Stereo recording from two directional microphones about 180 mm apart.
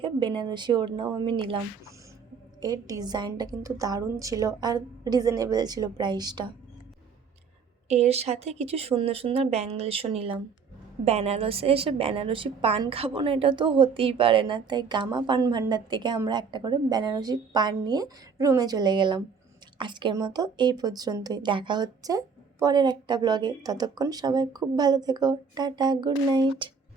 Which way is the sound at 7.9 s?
35° right (ahead or behind).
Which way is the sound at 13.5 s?
25° right (ahead or behind).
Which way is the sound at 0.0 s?
25° right (ahead or behind).